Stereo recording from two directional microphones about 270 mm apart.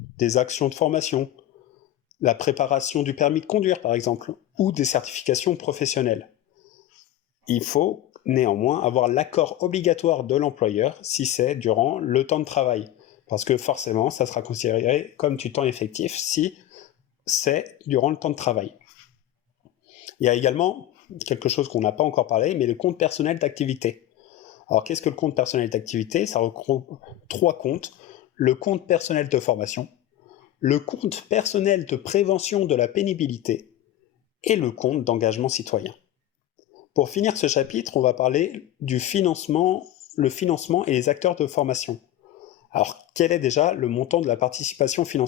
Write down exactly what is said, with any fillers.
des actions de formation, la préparation du permis de conduire par exemple, ou des certifications professionnelles. Il faut néanmoins avoir l'accord obligatoire de l'employeur si c'est durant le temps de travail, parce que forcément ça sera considéré comme du temps effectif si c'est durant le temps de travail. Il y a également quelque chose qu'on n'a pas encore parlé, mais le compte personnel d'activité. Alors qu'est-ce que le compte personnel d'activité? Ça regroupe trois comptes: le compte personnel de formation, le compte personnel de prévention de la pénibilité et le compte d'engagement citoyen. Pour finir ce chapitre, on va parler du financement, le financement et les acteurs de formation. Alors, quel est déjà le montant de la participation financière ?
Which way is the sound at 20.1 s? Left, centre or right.
Left.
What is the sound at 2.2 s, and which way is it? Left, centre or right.
Speech, left.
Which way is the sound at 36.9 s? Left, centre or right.
Left.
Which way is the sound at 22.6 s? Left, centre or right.
Left.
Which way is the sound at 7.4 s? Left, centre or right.
Left.